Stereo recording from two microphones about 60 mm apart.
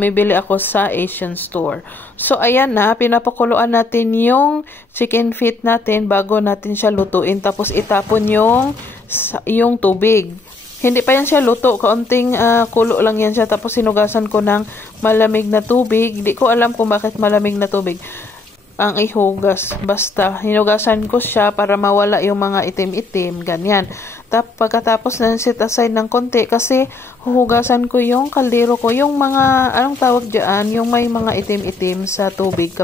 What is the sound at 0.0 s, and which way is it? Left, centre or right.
Speech, left.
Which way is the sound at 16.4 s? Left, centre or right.
Left.